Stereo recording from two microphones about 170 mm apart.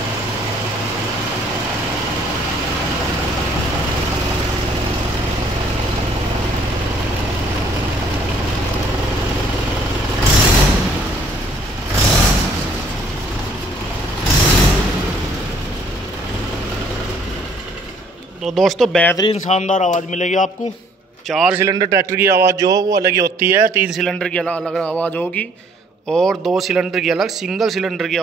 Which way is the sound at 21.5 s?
20° right (ahead or behind).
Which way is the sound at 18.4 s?
Centre (ahead or behind).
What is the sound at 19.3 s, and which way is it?
Speech, 45° left (ahead or behind).